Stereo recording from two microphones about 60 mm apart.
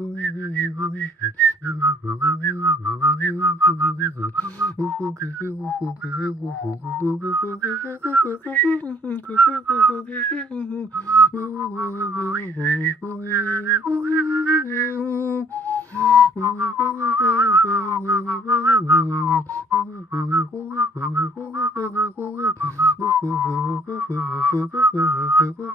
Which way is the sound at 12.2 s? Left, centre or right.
Left.